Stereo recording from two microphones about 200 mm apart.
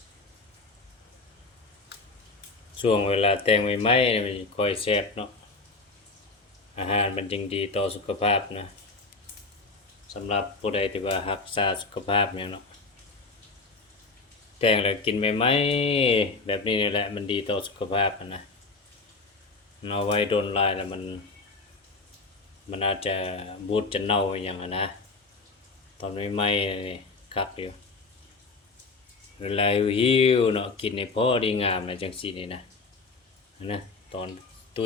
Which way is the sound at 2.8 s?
30° left (ahead or behind).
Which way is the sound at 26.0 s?
25° left (ahead or behind).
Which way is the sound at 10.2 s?
30° left (ahead or behind).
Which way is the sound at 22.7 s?
30° left (ahead or behind).